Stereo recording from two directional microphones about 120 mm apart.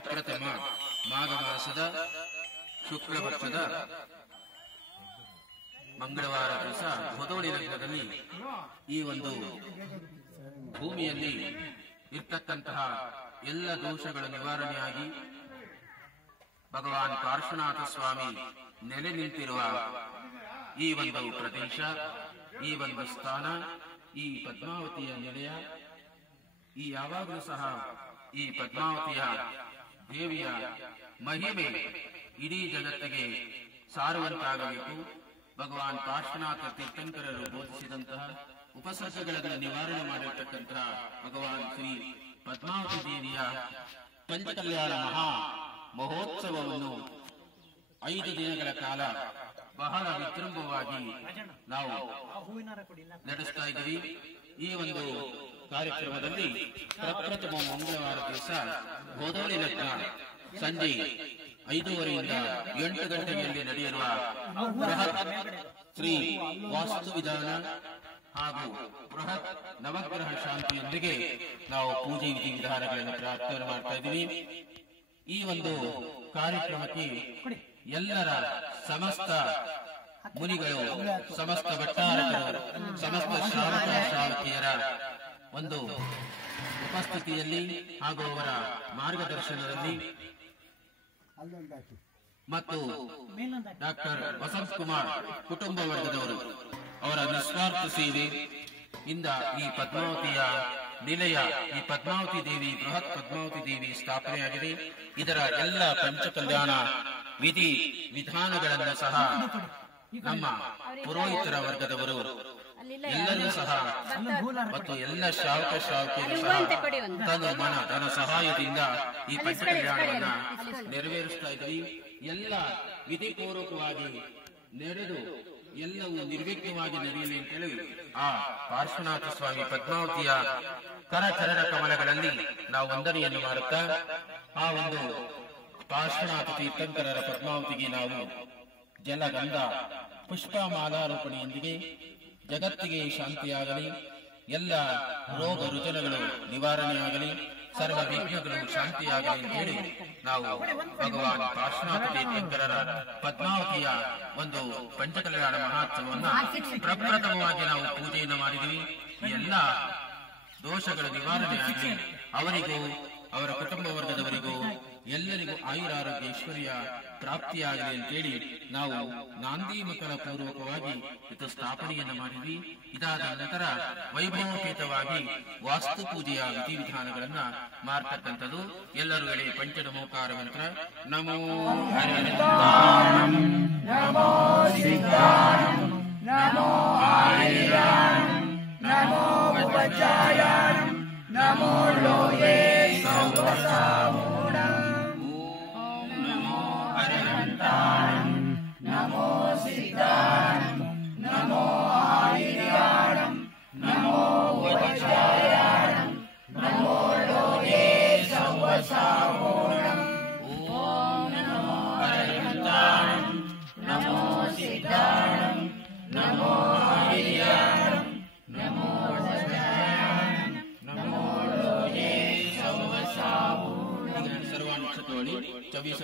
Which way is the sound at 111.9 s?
Centre (ahead or behind).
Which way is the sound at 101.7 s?
15° right (ahead or behind).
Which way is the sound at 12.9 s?
15° right (ahead or behind).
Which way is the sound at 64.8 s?
20° right (ahead or behind).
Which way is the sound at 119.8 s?
5° right (ahead or behind).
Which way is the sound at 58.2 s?
5° right (ahead or behind).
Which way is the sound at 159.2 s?
30° right (ahead or behind).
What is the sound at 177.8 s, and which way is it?
A man's voice, 10° right (ahead or behind).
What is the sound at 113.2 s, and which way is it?
Speech, 30° right (ahead or behind).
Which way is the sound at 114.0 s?
Centre (ahead or behind).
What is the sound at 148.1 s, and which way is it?
A man's voice, 15° right (ahead or behind).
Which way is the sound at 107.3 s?
15° right (ahead or behind).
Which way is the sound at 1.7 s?
20° right (ahead or behind).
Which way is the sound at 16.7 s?
15° right (ahead or behind).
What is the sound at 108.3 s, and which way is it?
A man's voice, 25° right (ahead or behind).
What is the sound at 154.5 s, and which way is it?
A man's voice, 20° right (ahead or behind).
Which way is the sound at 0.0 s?
15° right (ahead or behind).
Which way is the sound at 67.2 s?
35° right (ahead or behind).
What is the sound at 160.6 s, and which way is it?
A man's voice, 25° right (ahead or behind).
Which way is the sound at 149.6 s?
30° right (ahead or behind).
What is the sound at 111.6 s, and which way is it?
A man's voice, 25° right (ahead or behind).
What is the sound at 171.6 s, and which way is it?
A man's voice, 25° right (ahead or behind).